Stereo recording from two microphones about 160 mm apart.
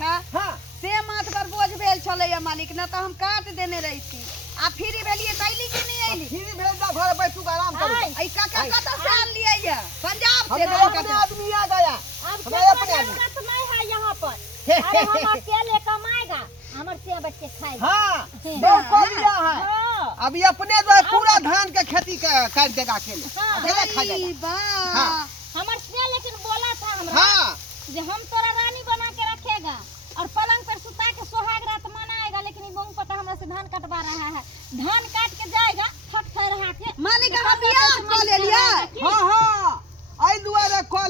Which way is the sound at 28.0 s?
30° right (ahead or behind).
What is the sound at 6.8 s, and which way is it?
Speech, 15° right (ahead or behind).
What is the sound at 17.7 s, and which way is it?
Speech, 15° right (ahead or behind).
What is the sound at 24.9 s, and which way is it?
Baby cry, 10° right (ahead or behind).